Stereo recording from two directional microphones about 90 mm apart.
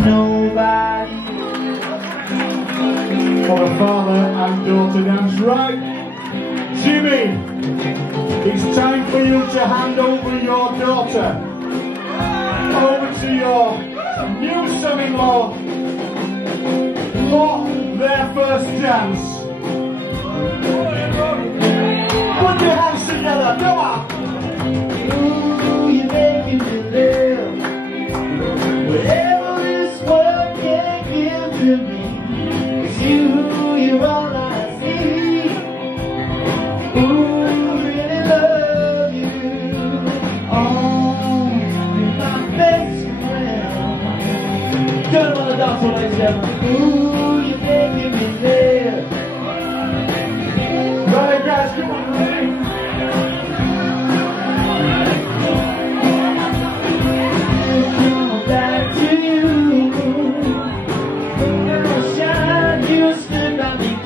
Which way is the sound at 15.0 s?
20° left (ahead or behind).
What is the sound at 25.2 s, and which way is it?
Music, 20° left (ahead or behind).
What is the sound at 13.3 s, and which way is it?
Speech, 20° left (ahead or behind).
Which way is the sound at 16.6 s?
20° left (ahead or behind).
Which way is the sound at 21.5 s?
20° right (ahead or behind).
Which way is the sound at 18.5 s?
20° right (ahead or behind).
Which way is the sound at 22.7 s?
20° left (ahead or behind).